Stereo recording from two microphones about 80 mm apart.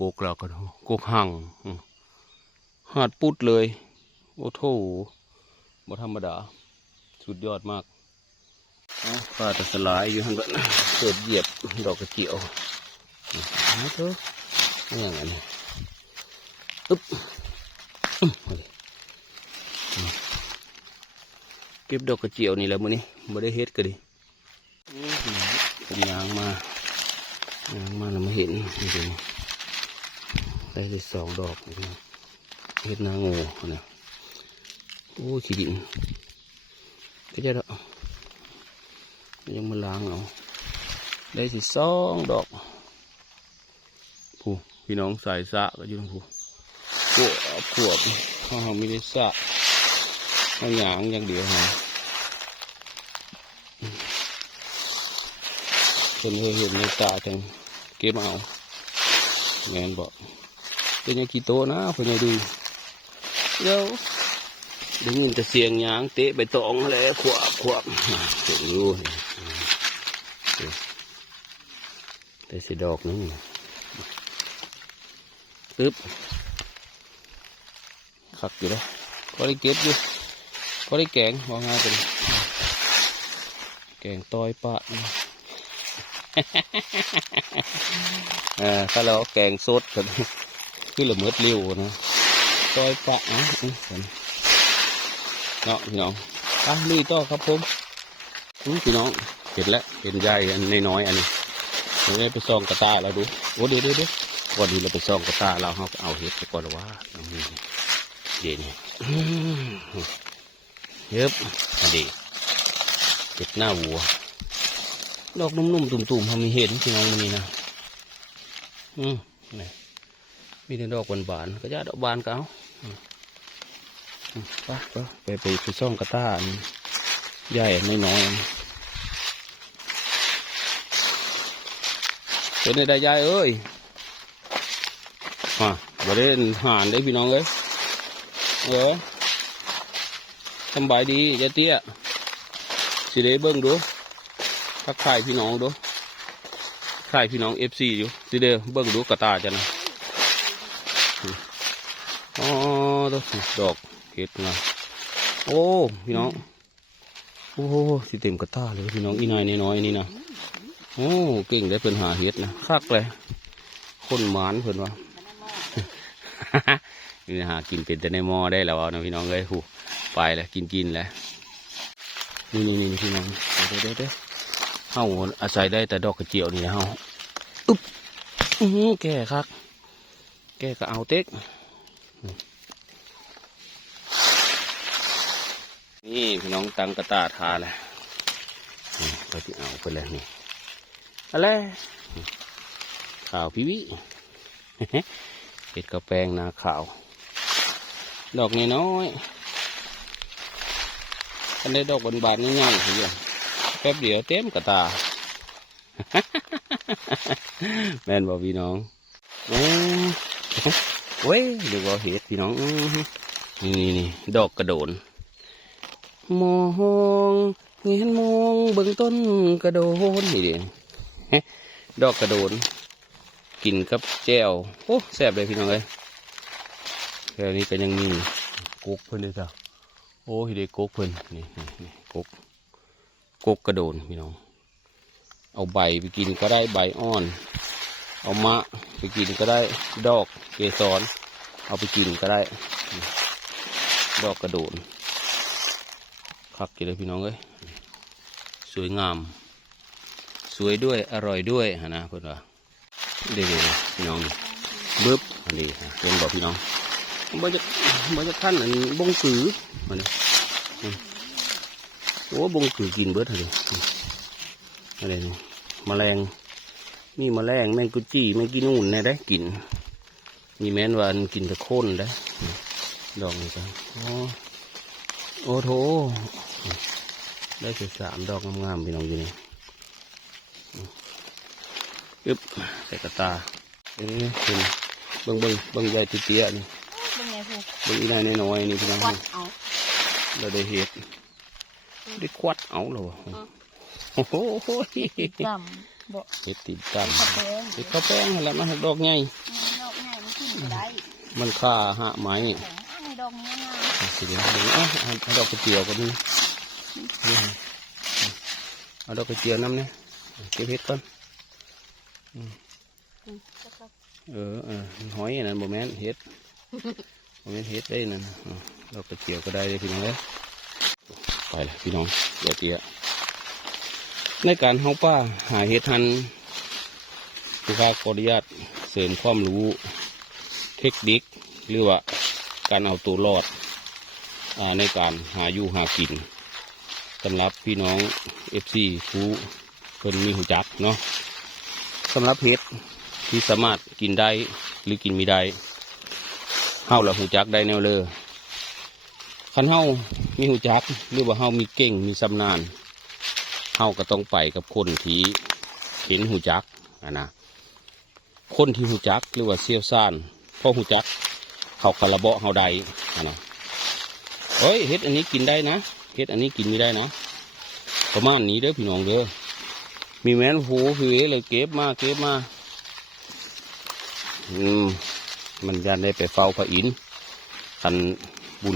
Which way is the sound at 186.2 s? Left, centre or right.
Left.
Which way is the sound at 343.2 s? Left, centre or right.
Centre.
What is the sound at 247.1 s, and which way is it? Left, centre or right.
Speech, centre.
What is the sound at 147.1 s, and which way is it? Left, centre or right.
Speech, left.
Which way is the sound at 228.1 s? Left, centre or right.
Left.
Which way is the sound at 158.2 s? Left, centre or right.
Left.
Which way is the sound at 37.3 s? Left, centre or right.
Left.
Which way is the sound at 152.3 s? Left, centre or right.
Centre.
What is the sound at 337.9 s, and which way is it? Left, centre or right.
Speech, centre.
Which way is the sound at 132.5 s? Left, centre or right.
Centre.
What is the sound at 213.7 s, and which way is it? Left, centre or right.
Speech, centre.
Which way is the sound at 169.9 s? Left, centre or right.
Right.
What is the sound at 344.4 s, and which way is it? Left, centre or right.
Speech, centre.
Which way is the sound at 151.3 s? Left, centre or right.
Centre.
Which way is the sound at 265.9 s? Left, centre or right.
Right.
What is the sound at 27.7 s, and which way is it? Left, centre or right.
Speech, left.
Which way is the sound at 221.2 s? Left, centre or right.
Right.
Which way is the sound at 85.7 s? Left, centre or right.
Left.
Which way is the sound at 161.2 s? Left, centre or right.
Left.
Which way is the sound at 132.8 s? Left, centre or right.
Left.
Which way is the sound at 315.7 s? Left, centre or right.
Right.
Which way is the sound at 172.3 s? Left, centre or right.
Right.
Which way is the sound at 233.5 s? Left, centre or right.
Right.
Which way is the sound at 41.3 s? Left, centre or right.
Left.